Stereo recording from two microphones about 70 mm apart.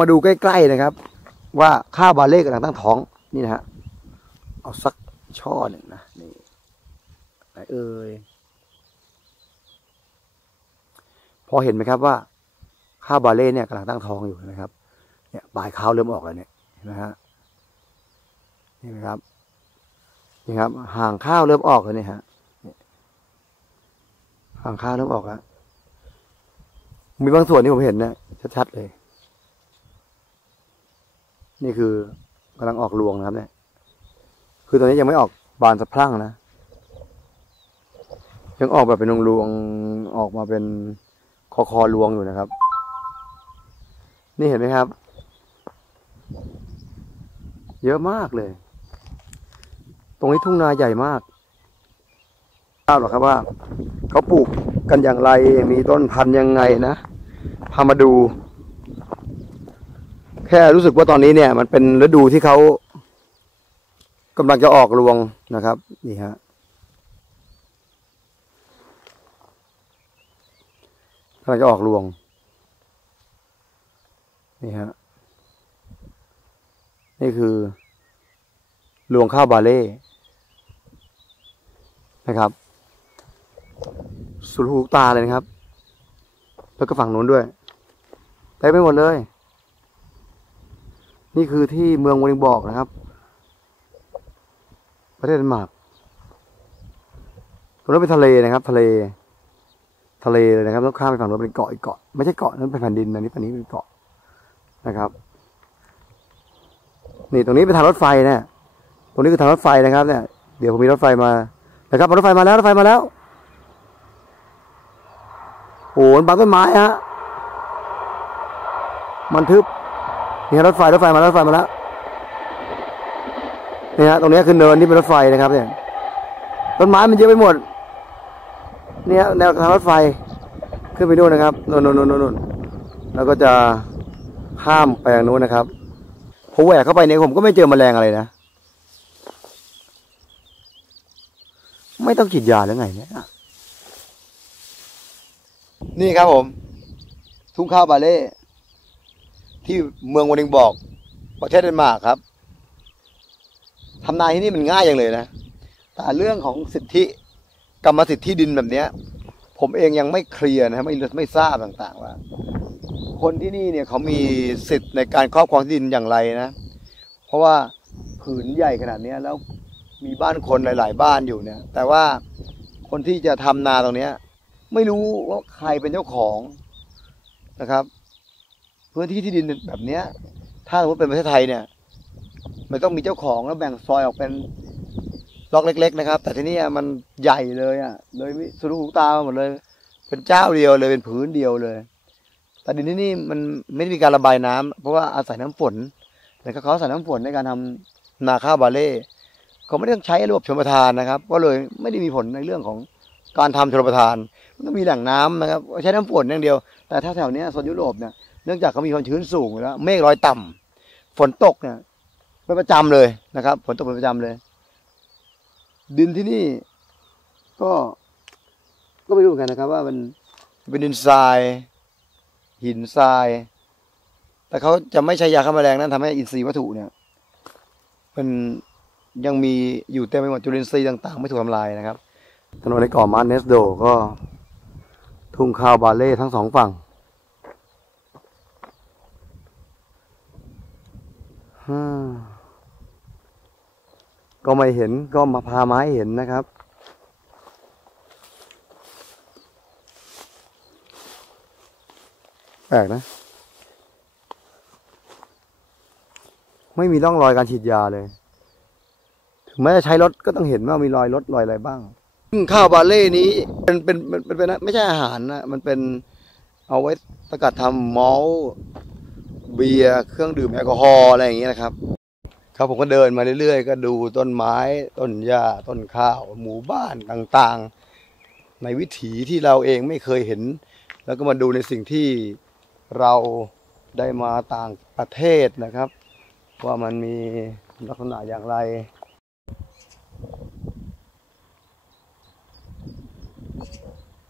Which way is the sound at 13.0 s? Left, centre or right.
Left.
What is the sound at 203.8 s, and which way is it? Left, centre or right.
A man's voice, centre.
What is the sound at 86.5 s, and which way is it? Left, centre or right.
A man's voice, centre.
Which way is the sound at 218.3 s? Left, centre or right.
Centre.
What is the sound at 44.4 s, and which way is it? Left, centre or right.
Speech, left.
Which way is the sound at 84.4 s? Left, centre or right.
Centre.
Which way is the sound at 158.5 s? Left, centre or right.
Centre.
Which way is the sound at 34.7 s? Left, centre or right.
Left.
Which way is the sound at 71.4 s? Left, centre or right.
Left.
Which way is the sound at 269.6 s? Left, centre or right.
Centre.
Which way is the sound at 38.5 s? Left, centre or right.
Centre.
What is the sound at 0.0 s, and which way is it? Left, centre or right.
Speech, left.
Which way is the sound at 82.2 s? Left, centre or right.
Centre.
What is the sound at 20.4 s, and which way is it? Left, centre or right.
Speech, left.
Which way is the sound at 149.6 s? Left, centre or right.
Centre.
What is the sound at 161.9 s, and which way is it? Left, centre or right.
Speech, centre.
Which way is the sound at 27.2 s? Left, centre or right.
Left.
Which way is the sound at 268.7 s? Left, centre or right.
Centre.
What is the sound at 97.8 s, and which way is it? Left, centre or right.
Speech, left.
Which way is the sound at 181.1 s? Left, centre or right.
Centre.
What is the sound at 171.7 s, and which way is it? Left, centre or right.
Speech, centre.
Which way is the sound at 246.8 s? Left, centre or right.
Left.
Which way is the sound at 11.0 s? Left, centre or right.
Left.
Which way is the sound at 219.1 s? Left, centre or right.
Left.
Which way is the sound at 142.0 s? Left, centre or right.
Left.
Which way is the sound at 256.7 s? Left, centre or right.
Left.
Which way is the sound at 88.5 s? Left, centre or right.
Left.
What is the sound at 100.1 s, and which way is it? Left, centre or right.
Speech, left.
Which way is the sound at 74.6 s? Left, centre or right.
Left.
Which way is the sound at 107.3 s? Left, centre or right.
Left.